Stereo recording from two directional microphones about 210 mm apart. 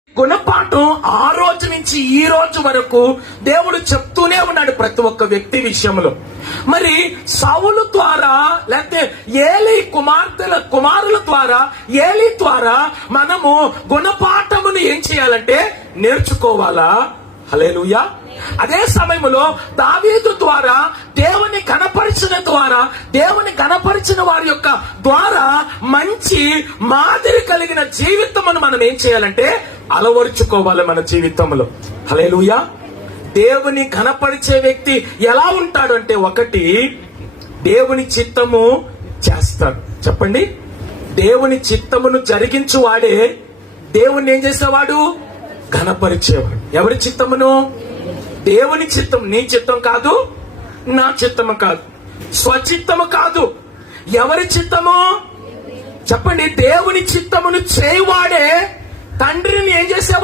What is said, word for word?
గుణపాఠం ఆ రోజు నుంచి ఈ రోజు వరకు దేవుడు చెప్తూనే ఉన్నాడు ప్రతి ఒక్క వ్యక్తి విషయంలో. మరి సౌలు ద్వారా లేకపోతే ఏలీ కుమార్తెల కుమారుల ద్వారా ఏలీ ద్వారా మనము గుణపాఠమును ఏం చేయాలంటే నేర్చుకోవాలా? హల్లెలూయా. అదే సమయంలో దావీదు ద్వారా దేవుని కనపరిచిన ద్వారా దేవుని కనపరిచిన వారి యొక్క ద్వారా మంచి మాదిరి కలిగిన జీవితమును మనం ఏం చేయాలంటే అలవరుచుకోవాలి మన జీవితంలో. హల్లెలూయా. దేవుని కనపరిచే వ్యక్తి ఎలా ఉంటాడు అంటే, ఒకటి దేవుని చిత్తము చేస్తాడు. చెప్పండి, దేవుని చిత్తమును జరిగించువాడే దేవుణ్ణి ఏం చేసేవాడు? ఘనపరిచేవాడు. ఎవరి చిత్తమును? దేవుని చిత్తం. నీ చిత్తం కాదు, నా చిత్తము కాదు, స్వచిత్తము కాదు. ఎవరి చిత్తము? చెప్పండి, దేవుని చిత్తమును చేయవాడే తండ్రిని ఏం చేసేవాడు?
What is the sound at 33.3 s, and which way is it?
Speech, 15° left (ahead or behind).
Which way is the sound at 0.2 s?
15° left (ahead or behind).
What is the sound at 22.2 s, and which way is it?
Speech, 15° left (ahead or behind).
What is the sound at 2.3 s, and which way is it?
A woman's voice, 15° left (ahead or behind).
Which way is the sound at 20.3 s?
15° left (ahead or behind).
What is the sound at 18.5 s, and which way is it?
A woman's voice, 15° left (ahead or behind).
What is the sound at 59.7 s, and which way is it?
Speech, 15° left (ahead or behind).